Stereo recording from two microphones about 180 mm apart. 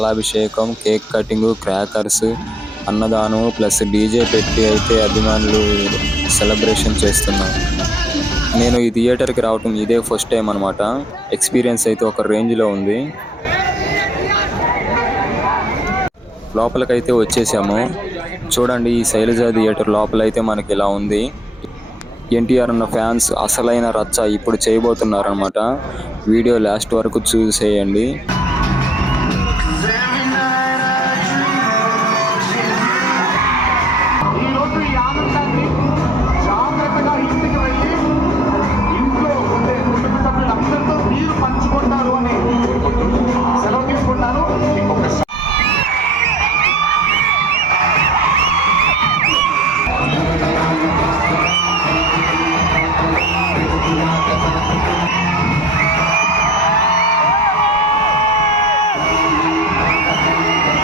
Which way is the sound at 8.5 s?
Centre (ahead or behind).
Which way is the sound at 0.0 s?
Centre (ahead or behind).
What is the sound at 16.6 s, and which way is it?
Speech, centre (ahead or behind).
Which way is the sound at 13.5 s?
80° left.